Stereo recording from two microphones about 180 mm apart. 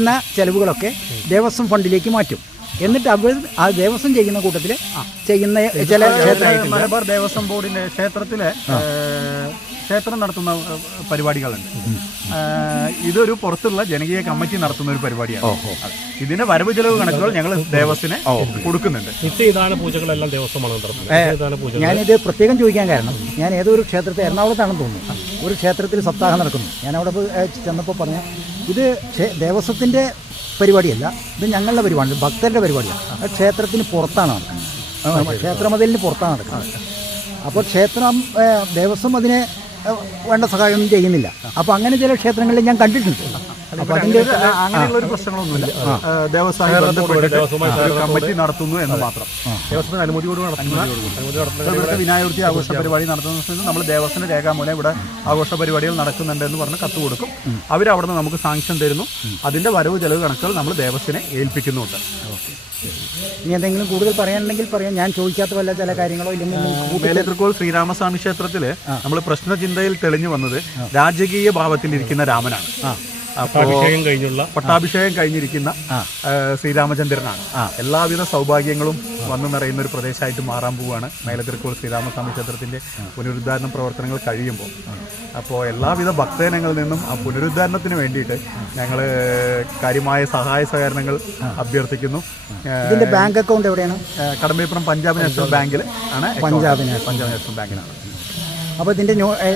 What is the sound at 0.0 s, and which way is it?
Speech, centre (ahead or behind).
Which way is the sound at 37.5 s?
20° right (ahead or behind).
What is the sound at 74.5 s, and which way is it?
Speech, 5° left (ahead or behind).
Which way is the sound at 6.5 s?
20° left (ahead or behind).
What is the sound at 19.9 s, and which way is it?
Speech, 35° right (ahead or behind).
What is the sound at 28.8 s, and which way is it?
Speech, 20° right (ahead or behind).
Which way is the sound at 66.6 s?
30° left (ahead or behind).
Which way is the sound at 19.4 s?
35° right (ahead or behind).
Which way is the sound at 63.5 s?
10° right (ahead or behind).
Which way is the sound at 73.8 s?
50° right (ahead or behind).